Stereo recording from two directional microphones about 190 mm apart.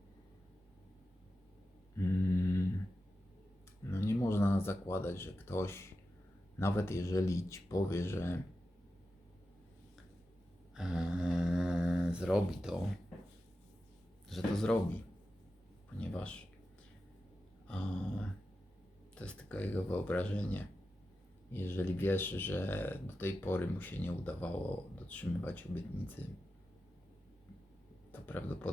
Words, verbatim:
Hmm, no nie można zakładać, że ktoś, nawet jeżeli ci powie, że e, zrobi to, że to zrobi, ponieważ e, to jest tylko jego wyobrażenie. Jeżeli wiesz, że do tej pory mu się nie udawało dotrzymywać obietnicy, to prawdopodobnie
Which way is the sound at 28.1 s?
10° left (ahead or behind).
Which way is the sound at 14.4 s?
5° left (ahead or behind).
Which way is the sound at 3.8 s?
15° left (ahead or behind).